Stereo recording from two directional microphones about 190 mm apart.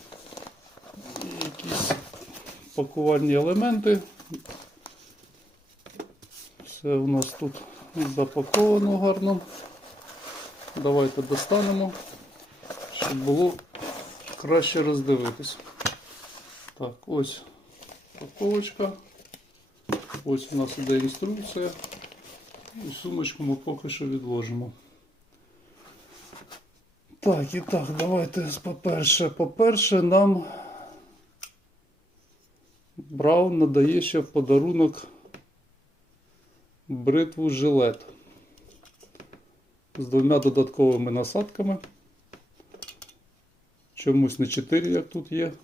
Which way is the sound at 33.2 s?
10° left (ahead or behind).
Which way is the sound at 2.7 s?
5° left (ahead or behind).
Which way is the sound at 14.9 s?
25° left (ahead or behind).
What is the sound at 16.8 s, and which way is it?
Speech, 25° left (ahead or behind).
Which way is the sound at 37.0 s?
10° left (ahead or behind).